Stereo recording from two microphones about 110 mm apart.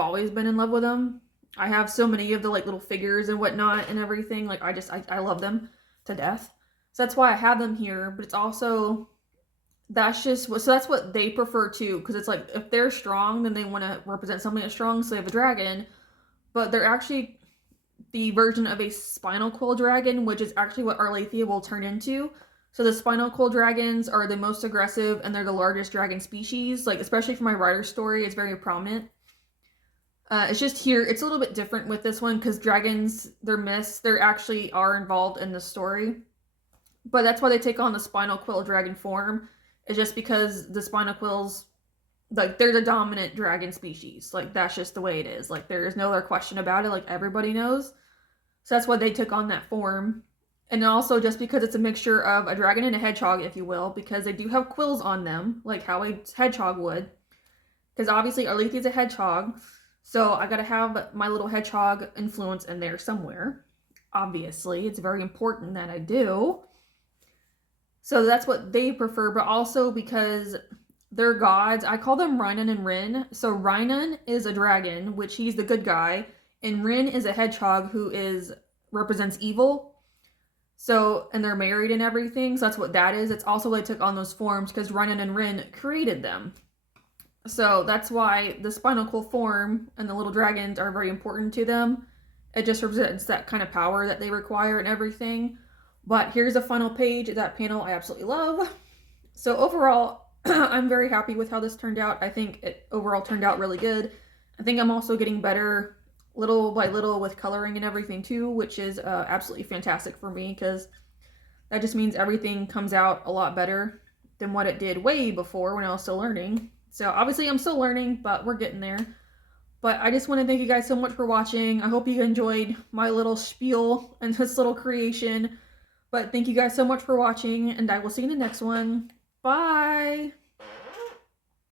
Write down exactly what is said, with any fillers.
always been in love with them. I have so many of the like little figures and whatnot and everything. Like I just, I, I love them to death. So that's why I have them here. But it's also, that's just what, so that's what they prefer too. Because it's like, if they're strong, then they want to represent something that's strong. So they have a dragon. But they're actually the version of a spinal quill dragon, which is actually what Arlathea will turn into. So the spinal quill dragons are the most aggressive and they're the largest dragon species. Like, especially for my Rider story, it's very prominent. Uh, it's just here, it's a little bit different with this one because dragons, they're myths. They actually are involved in the story. But that's why they take on the spinal quill dragon form. It's just because the spinal quills, like, they're the dominant dragon species. Like, that's just the way it is. Like, there is no other question about it. Like, everybody knows. So that's why they took on that form. And also just because it's a mixture of a dragon and a hedgehog, if you will. Because they do have quills on them, like how a hedgehog would. Because obviously Arlathea is a hedgehog. So I gotta have my little hedgehog influence in there somewhere. Obviously, it's very important that I do. So that's what they prefer, but also because they're gods, I call them Rhiannon and Rin. So Rhiannon is a dragon, which he's the good guy, and Rin is a hedgehog who is represents evil. So, and they're married and everything, so that's what that is. It's also they took on those forms because Rhiannon and Rin created them. So that's why the spinal quill form and the little dragons are very important to them. It just represents that kind of power that they require and everything. But here's the final page of that panel I absolutely love. So overall, I'm very happy with how this turned out. I think it overall turned out really good. I think I'm also getting better little by little with coloring and everything too, which is uh, absolutely fantastic for me because that just means everything comes out a lot better than what it did way before when I was still learning. So obviously I'm still learning, but we're getting there. But I just want to thank you guys so much for watching. I hope you enjoyed my little spiel and this little creation. But thank you guys so much for watching, and I will see you in the next one. Bye!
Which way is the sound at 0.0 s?
35° right (ahead or behind).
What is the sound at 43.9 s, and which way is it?
Speech, 35° right (ahead or behind).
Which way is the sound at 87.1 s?
35° right (ahead or behind).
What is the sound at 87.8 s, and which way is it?
A woman's voice, 35° right (ahead or behind).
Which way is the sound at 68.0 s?
30° right (ahead or behind).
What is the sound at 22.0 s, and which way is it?
Speech, 35° right (ahead or behind).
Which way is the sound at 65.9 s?
40° right (ahead or behind).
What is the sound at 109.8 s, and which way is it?
A woman's voice, 40° right (ahead or behind).